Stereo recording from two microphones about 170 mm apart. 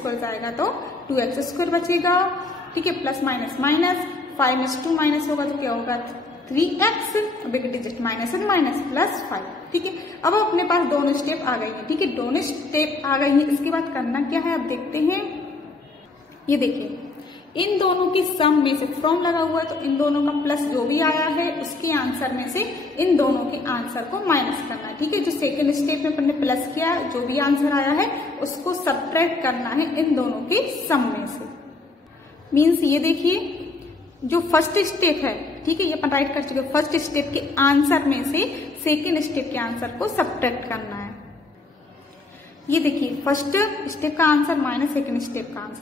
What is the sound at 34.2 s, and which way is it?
A woman's voice, 15° left (ahead or behind).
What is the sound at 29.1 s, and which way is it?
A woman's voice, 15° left (ahead or behind).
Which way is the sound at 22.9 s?
20° left (ahead or behind).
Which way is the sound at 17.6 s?
25° left (ahead or behind).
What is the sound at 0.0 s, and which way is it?
A woman's voice, 20° left (ahead or behind).